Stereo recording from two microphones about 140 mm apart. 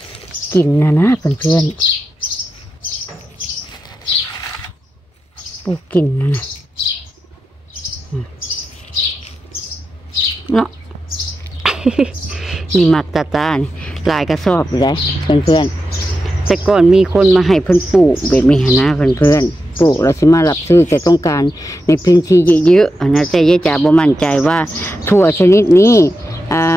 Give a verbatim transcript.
กินนะนะเพื่อนๆปูกินนะเนาะมีมักตาตาลายกระสอบเลยเพื่อนๆแต่ก่อนมีคนมาให้เพื่อนปลูกแบบนี้นะเพื่อนๆปลูกเราสิมารับซื้อแต่ต้องการในพื้นที่เยอะๆนะแต่ยายจ๋าบ่มั่นใจว่าถั่วชนิดนี้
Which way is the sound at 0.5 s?
15° left (ahead or behind).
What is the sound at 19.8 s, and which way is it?
Speech, 30° left (ahead or behind).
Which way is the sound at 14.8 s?
35° left (ahead or behind).